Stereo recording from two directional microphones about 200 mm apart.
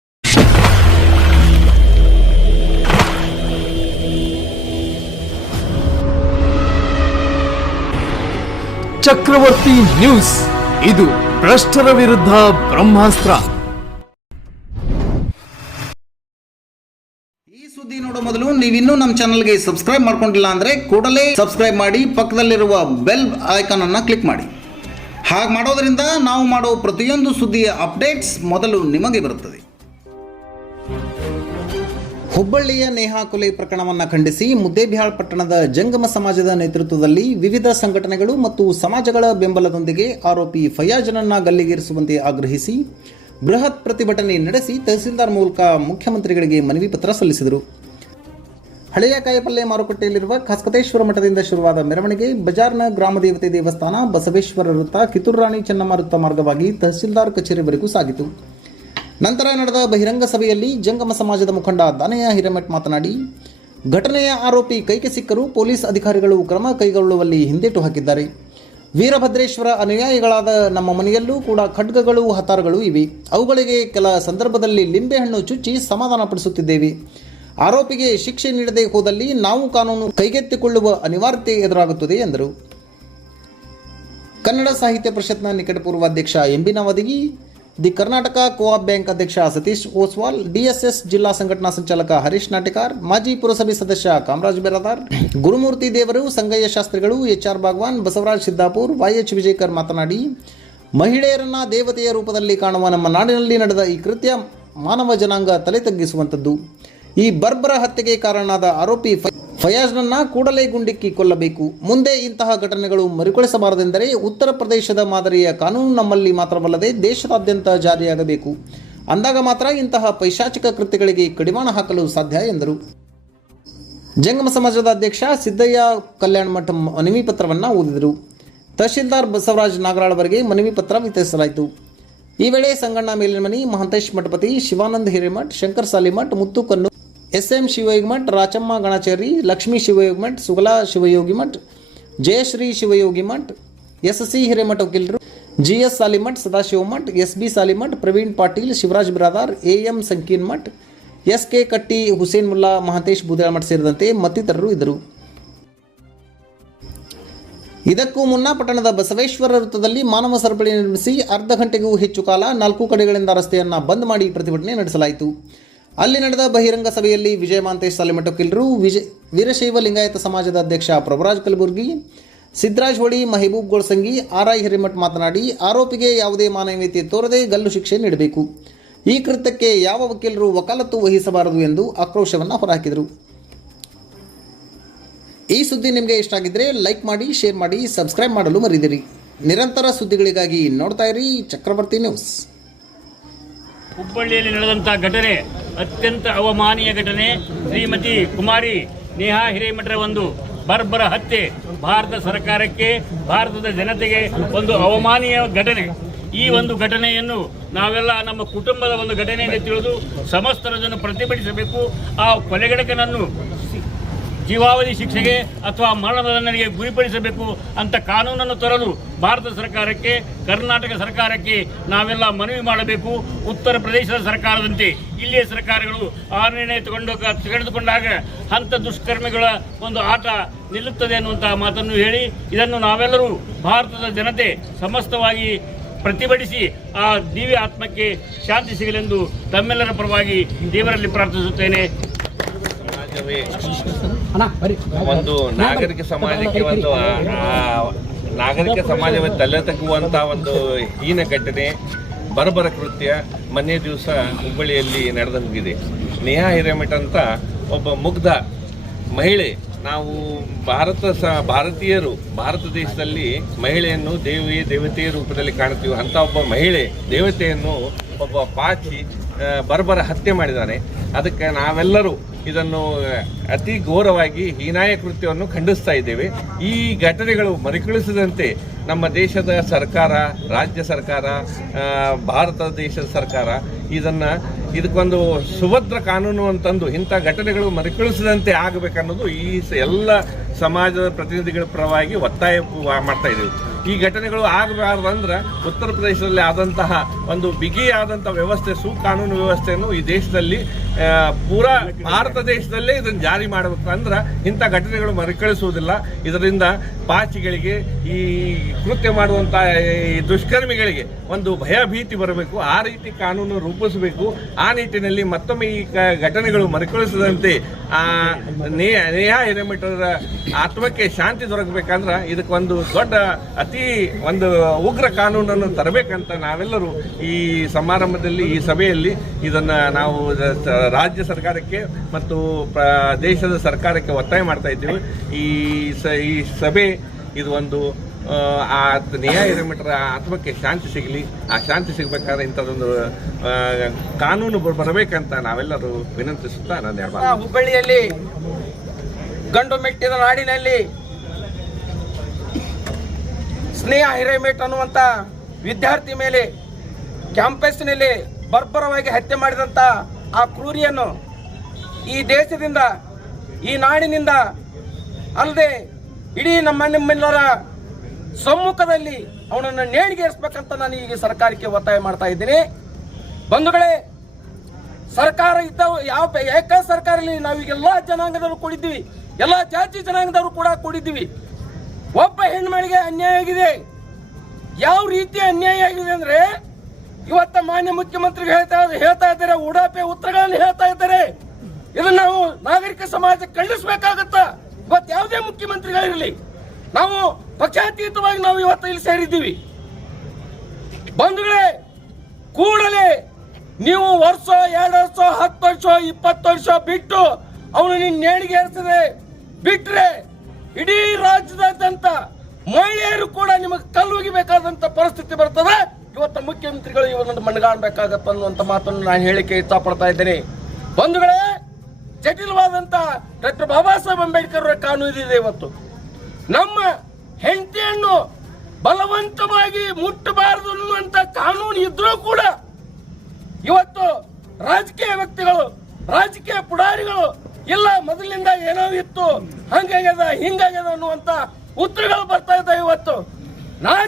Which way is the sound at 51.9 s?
45° right (ahead or behind).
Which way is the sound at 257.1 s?
Centre (ahead or behind).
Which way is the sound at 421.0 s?
5° left (ahead or behind).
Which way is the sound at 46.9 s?
25° right (ahead or behind).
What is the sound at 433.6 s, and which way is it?
Speech, 5° left (ahead or behind).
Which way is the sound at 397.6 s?
Centre (ahead or behind).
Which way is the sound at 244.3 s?
15° right (ahead or behind).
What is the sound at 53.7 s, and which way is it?
Speech, 25° right (ahead or behind).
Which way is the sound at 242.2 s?
50° right (ahead or behind).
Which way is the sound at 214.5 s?
5° left (ahead or behind).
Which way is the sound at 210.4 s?
5° left (ahead or behind).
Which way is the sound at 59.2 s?
25° right (ahead or behind).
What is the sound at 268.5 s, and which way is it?
A man's voice, 5° left (ahead or behind).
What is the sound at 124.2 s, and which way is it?
Speech, 20° right (ahead or behind).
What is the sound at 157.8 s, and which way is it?
Speech, 25° right (ahead or behind).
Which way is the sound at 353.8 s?
Centre (ahead or behind).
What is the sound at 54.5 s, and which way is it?
Speech, 40° right (ahead or behind).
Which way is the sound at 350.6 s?
5° left (ahead or behind).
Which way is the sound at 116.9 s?
20° right (ahead or behind).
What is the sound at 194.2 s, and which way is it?
Speech, 5° left (ahead or behind).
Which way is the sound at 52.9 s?
30° right (ahead or behind).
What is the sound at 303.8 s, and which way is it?
Speech, centre (ahead or behind).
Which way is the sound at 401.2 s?
5° left (ahead or behind).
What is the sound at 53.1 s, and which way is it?
Speech, 45° right (ahead or behind).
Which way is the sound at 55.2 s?
25° right (ahead or behind).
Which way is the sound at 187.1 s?
25° right (ahead or behind).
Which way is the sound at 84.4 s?
25° right (ahead or behind).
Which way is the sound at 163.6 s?
25° right (ahead or behind).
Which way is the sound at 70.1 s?
25° right (ahead or behind).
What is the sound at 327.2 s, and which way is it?
A man's voice, centre (ahead or behind).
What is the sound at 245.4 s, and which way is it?
A man's voice, centre (ahead or behind).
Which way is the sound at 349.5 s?
Centre (ahead or behind).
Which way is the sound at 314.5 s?
Centre (ahead or behind).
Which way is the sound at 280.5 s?
Centre (ahead or behind).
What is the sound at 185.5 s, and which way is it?
A man's voice, 30° right (ahead or behind).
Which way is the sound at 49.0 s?
25° right (ahead or behind).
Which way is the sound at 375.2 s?
5° left (ahead or behind).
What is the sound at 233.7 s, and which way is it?
A man's voice, 5° left (ahead or behind).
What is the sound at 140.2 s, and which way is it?
Speech, 20° right (ahead or behind).